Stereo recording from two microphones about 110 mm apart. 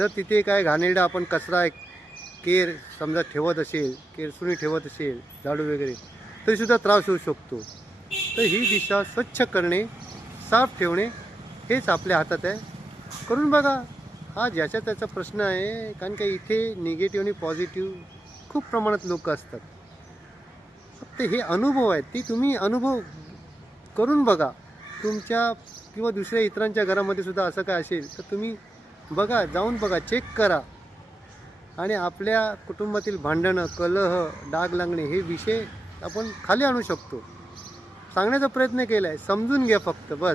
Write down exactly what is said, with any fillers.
जर तिथे काय घाणेरडा आपण कचरा केर समजा ठेवत असेल, केरसुणी ठेवत असेल, झाडू वगैरे, तरीसुद्धा त्रास होऊ शकतो. तर ही दिशा स्वच्छ करणे, साफ ठेवणे हेच आपल्या हातात आहे. करून बघा. हा ज्याचा त्याचा प्रश्न आहे, कारण का इथे निगेटिव्ह आणि पॉझिटिव्ह खूप प्रमाणात लोक असतात. फक्त हे अनुभव आहेत, ते तुम्ही अनुभव करून बघा. तुमच्या किंवा दुसऱ्या इतरांच्या घरामध्ये सुद्धा असं काय असेल तर तुम्ही बघा, जाऊन बघा, चेक करा. आणि आपल्या कुटुंबातील भांडणं, कलह, डाग लागणे हे विषय आपण खाली आणू शकतो. सांगण्याचा प्रयत्न केला आहे, समजून घ्या फक्त बस.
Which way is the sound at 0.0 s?
20° left (ahead or behind).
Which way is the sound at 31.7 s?
15° left (ahead or behind).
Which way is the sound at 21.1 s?
15° left (ahead or behind).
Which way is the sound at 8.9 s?
20° left (ahead or behind).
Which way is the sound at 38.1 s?
15° left (ahead or behind).